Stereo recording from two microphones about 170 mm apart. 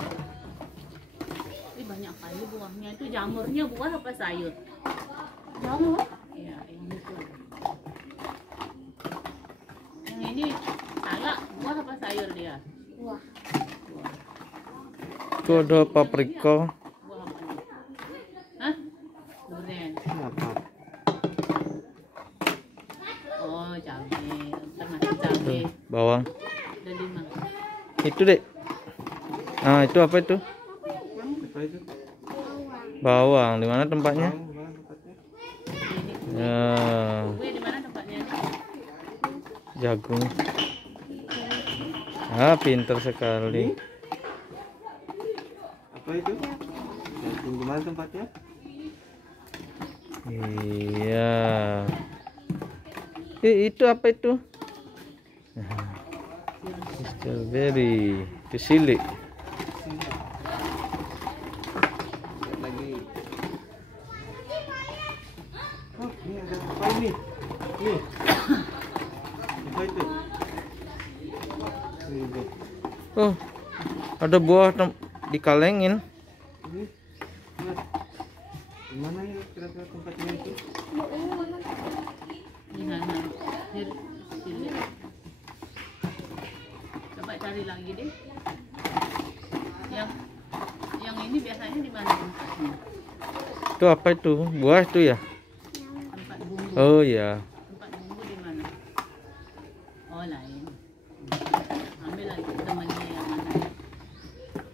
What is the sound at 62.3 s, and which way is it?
Bird, 5° left (ahead or behind).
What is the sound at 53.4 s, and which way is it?
Speech, 5° left (ahead or behind).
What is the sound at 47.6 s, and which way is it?
Speech, centre (ahead or behind).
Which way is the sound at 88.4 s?
10° left (ahead or behind).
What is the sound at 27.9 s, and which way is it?
Speech, 5° left (ahead or behind).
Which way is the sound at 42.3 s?
5° left (ahead or behind).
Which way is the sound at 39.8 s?
5° left (ahead or behind).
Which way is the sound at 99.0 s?
Centre (ahead or behind).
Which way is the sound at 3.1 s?
5° left (ahead or behind).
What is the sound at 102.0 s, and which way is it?
Pigeon, centre (ahead or behind).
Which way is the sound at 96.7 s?
10° left (ahead or behind).